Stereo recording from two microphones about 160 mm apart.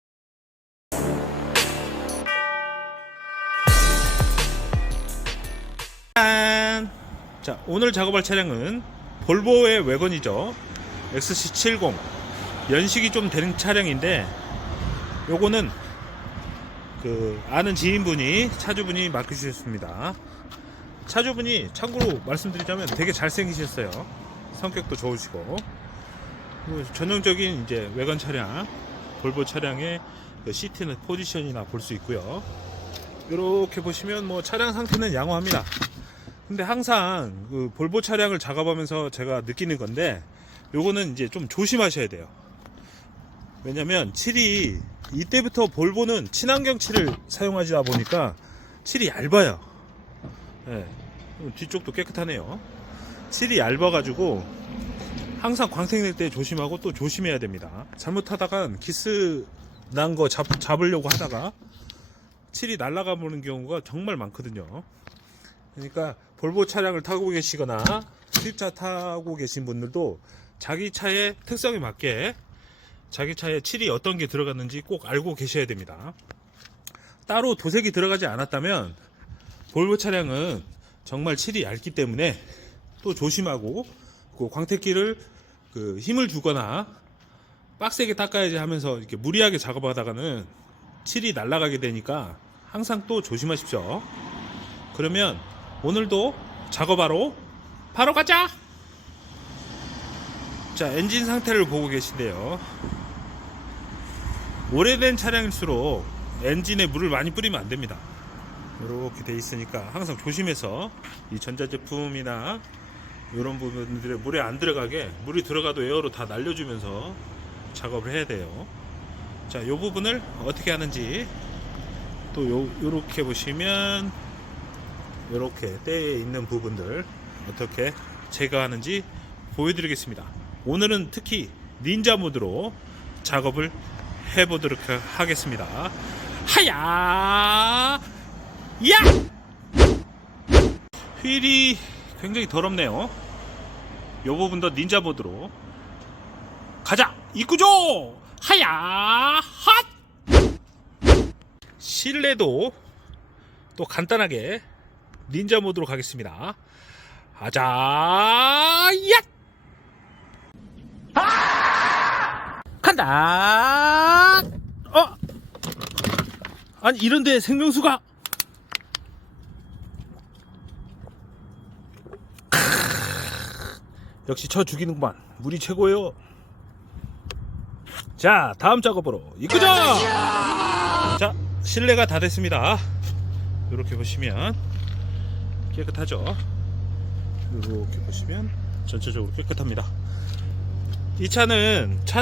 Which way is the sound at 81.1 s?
15° right (ahead or behind).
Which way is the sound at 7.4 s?
Centre (ahead or behind).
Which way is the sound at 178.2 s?
Centre (ahead or behind).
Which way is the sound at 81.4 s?
Centre (ahead or behind).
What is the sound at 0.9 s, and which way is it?
Music, centre (ahead or behind).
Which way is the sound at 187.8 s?
20° right (ahead or behind).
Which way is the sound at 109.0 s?
20° right (ahead or behind).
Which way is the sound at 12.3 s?
Centre (ahead or behind).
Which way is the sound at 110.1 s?
5° right (ahead or behind).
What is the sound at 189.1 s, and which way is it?
Speech, 35° right (ahead or behind).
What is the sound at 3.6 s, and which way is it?
Music, centre (ahead or behind).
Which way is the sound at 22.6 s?
Centre (ahead or behind).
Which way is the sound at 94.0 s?
45° right (ahead or behind).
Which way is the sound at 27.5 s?
5° right (ahead or behind).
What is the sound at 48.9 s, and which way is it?
A man's voice, 15° right (ahead or behind).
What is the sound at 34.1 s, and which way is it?
Speech, 20° right (ahead or behind).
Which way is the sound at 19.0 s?
15° right (ahead or behind).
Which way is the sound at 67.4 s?
5° right (ahead or behind).